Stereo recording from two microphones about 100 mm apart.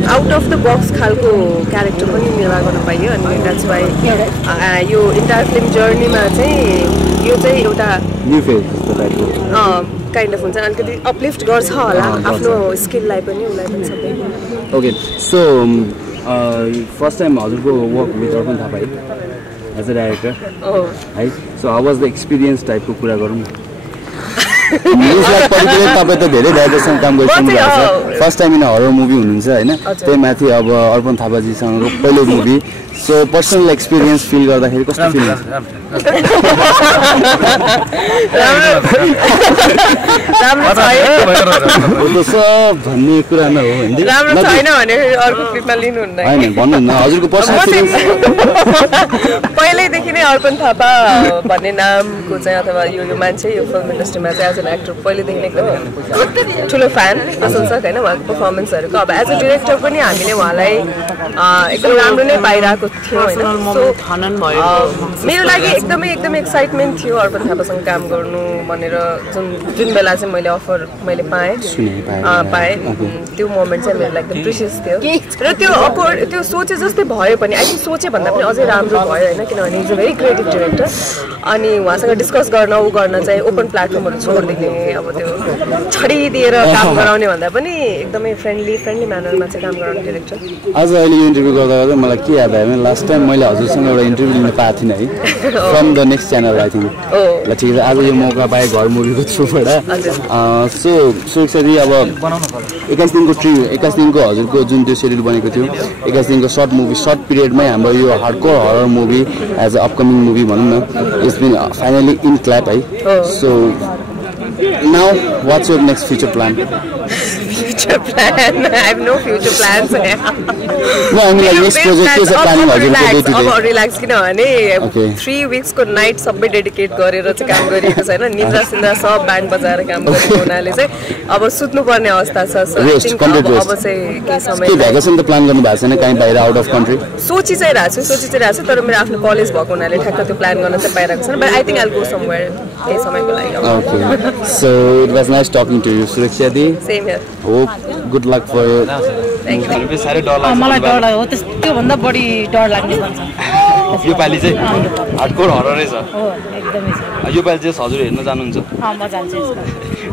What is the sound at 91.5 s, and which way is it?
A man's voice, 50° right (ahead or behind).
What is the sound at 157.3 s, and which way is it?
Speech, 10° right (ahead or behind).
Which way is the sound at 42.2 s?
45° right (ahead or behind).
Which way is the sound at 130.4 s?
Centre (ahead or behind).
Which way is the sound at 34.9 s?
10° right (ahead or behind).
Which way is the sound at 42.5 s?
65° right (ahead or behind).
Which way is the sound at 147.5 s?
55° right (ahead or behind).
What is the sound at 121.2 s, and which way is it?
Speech, 45° right (ahead or behind).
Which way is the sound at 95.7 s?
50° right (ahead or behind).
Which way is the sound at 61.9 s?
5° left (ahead or behind).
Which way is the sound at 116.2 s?
50° right (ahead or behind).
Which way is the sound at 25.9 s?
45° right (ahead or behind).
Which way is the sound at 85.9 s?
10° right (ahead or behind).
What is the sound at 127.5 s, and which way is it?
Speech, 40° right (ahead or behind).